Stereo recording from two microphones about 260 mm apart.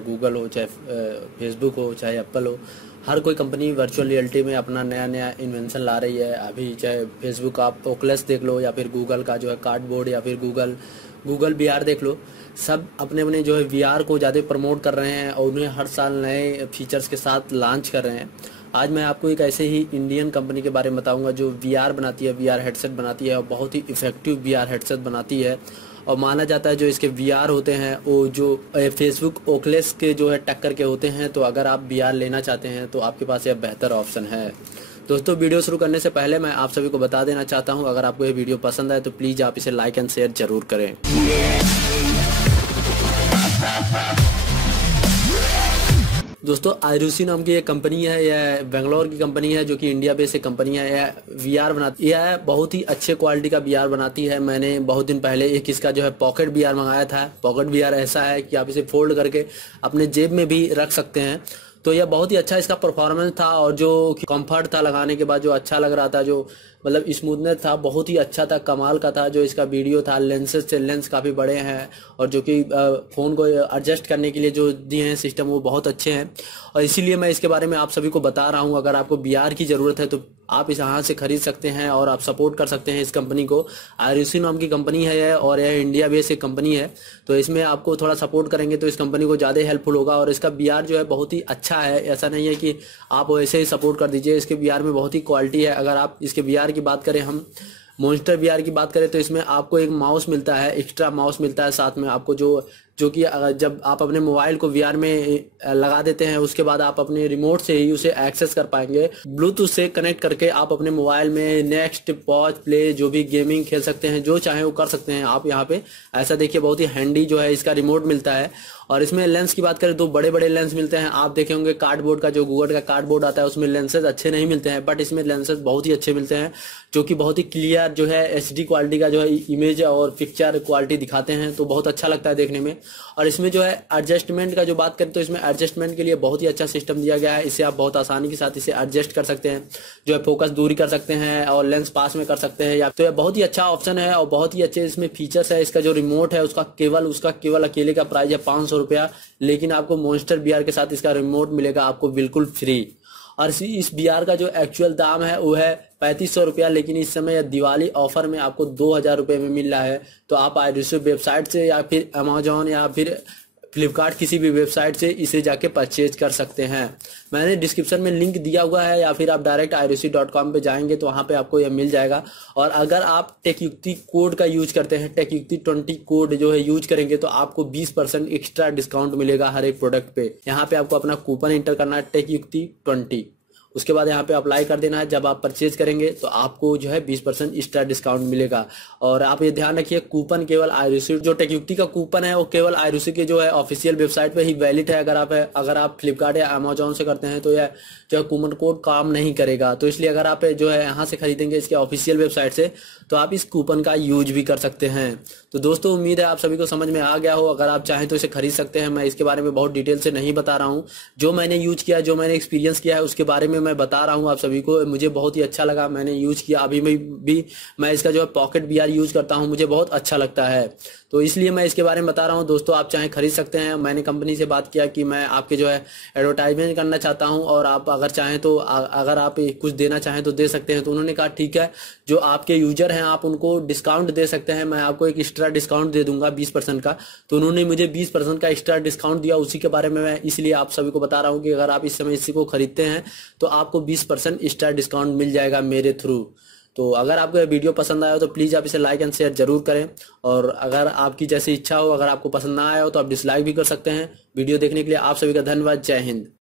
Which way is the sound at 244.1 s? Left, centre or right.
Right.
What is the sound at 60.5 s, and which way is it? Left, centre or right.
Speech, right.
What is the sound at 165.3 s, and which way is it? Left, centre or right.
Speech, right.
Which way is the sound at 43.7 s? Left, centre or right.
Centre.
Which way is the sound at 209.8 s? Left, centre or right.
Right.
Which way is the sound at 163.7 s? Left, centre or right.
Right.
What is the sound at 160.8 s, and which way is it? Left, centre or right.
Speech, right.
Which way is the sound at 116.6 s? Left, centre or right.
Right.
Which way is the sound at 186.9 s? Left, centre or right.
Right.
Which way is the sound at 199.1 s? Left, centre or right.
Right.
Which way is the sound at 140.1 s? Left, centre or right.
Right.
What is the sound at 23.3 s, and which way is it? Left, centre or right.
Speech, right.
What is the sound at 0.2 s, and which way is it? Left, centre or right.
Speech, right.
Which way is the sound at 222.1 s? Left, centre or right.
Right.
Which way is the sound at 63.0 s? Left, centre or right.
Right.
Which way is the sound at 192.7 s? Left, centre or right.
Right.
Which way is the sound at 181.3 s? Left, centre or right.
Right.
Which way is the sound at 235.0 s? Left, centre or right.
Right.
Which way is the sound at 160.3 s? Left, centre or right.
Right.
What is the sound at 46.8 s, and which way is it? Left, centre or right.
Speech, right.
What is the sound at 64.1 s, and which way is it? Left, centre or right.
Speech, right.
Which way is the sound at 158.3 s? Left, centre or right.
Right.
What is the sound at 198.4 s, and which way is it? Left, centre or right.
Speech, right.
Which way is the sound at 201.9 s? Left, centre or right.
Right.